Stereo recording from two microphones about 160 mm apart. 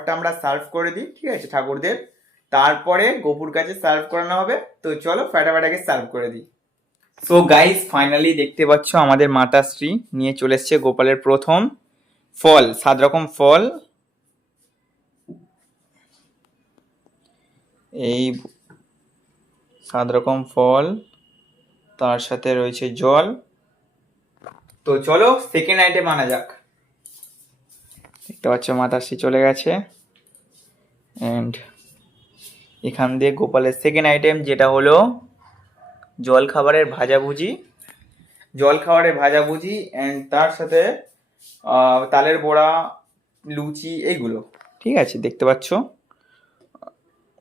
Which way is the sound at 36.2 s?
5° left (ahead or behind).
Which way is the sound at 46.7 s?
5° left (ahead or behind).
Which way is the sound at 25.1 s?
10° right (ahead or behind).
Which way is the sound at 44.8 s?
10° left (ahead or behind).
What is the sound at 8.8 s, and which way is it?
Speech, 5° right (ahead or behind).